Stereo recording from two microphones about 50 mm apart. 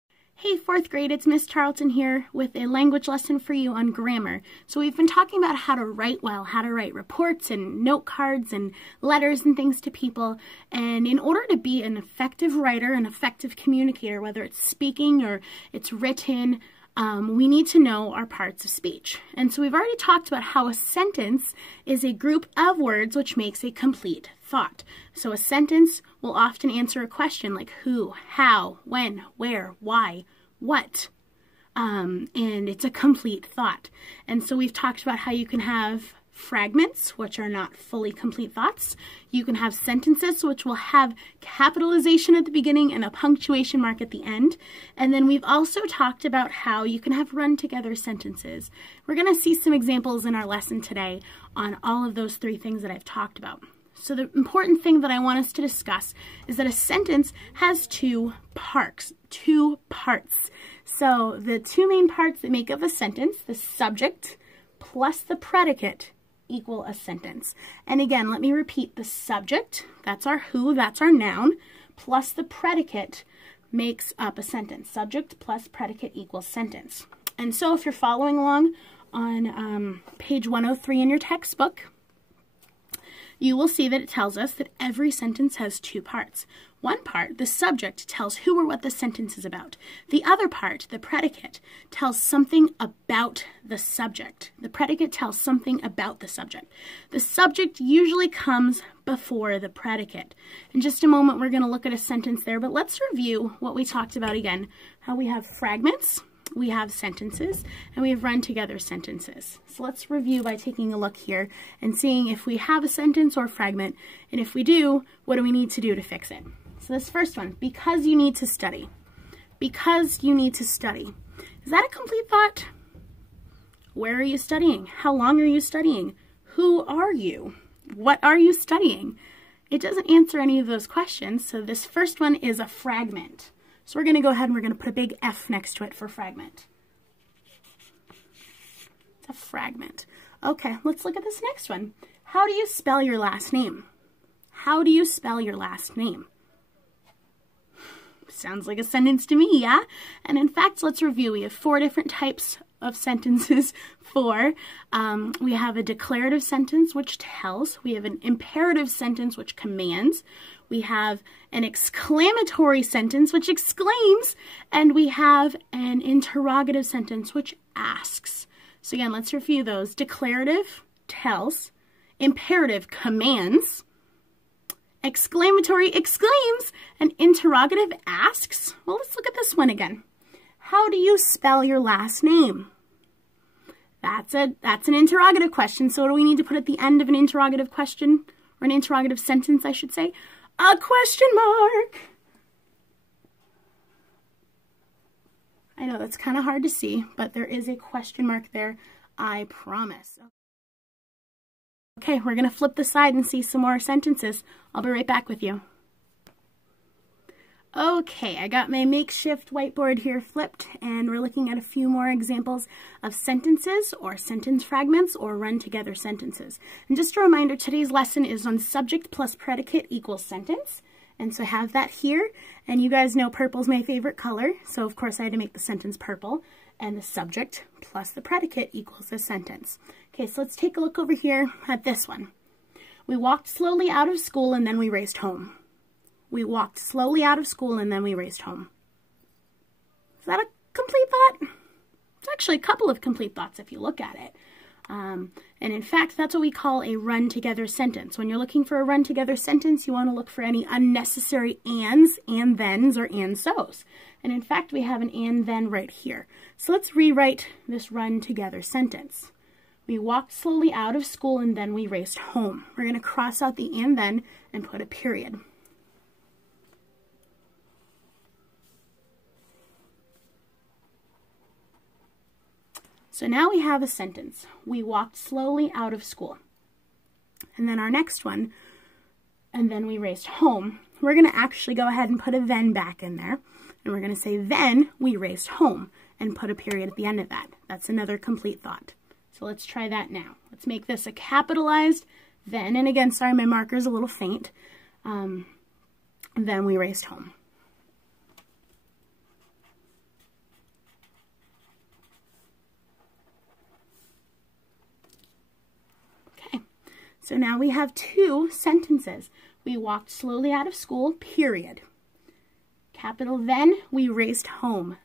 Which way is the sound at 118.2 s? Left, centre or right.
Right.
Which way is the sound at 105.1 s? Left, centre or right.
Right.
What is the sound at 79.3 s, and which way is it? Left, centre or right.
A woman's voice, right.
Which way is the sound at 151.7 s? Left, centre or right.
Centre.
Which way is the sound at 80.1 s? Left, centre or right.
Right.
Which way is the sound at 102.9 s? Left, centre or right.
Centre.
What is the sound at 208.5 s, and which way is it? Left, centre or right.
Speech, right.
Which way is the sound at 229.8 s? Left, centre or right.
Right.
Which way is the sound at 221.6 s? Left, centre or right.
Right.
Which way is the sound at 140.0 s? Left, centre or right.
Right.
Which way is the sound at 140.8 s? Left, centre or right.
Right.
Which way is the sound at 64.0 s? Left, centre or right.
Right.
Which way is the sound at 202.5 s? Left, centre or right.
Right.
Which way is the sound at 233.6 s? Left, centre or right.
Right.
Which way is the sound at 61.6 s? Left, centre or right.
Right.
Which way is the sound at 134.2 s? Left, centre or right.
Right.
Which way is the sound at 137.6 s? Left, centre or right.
Left.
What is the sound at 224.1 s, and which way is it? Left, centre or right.
A woman's voice, right.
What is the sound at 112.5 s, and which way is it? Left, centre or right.
A woman's voice, right.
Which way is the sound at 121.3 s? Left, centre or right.
Right.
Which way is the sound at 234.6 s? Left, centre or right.
Right.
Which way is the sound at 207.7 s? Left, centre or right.
Centre.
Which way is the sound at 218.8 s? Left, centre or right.
Right.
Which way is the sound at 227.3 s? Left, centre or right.
Right.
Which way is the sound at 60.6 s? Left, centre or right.
Right.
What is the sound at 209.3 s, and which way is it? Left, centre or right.
Speech, right.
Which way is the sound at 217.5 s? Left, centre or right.
Right.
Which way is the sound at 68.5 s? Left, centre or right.
Centre.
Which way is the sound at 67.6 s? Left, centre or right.
Right.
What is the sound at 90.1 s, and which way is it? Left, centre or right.
A woman's voice, centre.